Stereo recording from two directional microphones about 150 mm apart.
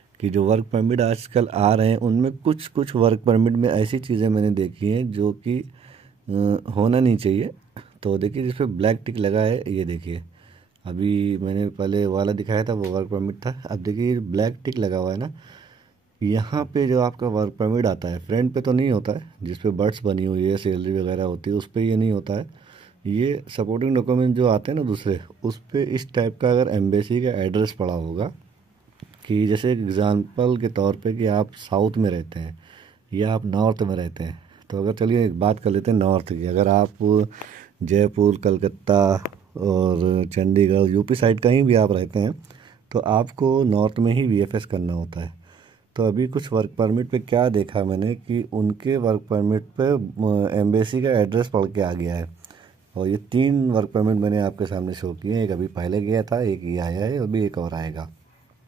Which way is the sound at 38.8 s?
30° right (ahead or behind).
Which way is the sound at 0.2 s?
45° right (ahead or behind).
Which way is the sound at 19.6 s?
35° right (ahead or behind).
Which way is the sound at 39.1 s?
25° right (ahead or behind).